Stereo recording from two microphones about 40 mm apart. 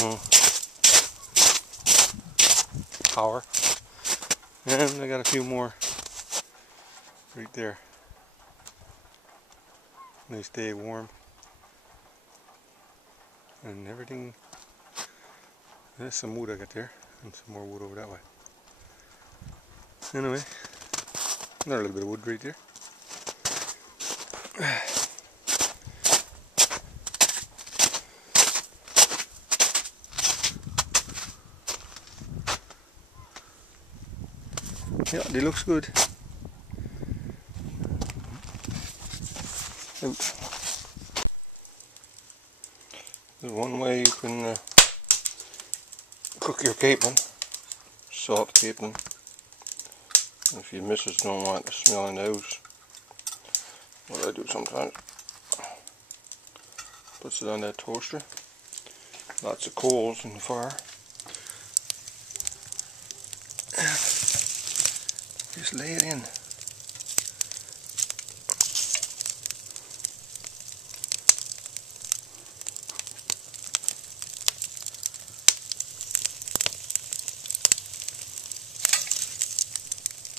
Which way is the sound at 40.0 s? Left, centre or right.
Left.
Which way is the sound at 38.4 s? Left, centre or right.
Centre.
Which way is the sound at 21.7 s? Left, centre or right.
Left.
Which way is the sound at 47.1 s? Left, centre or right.
Left.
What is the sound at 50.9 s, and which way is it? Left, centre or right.
Speech, left.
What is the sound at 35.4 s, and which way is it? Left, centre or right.
Speech, centre.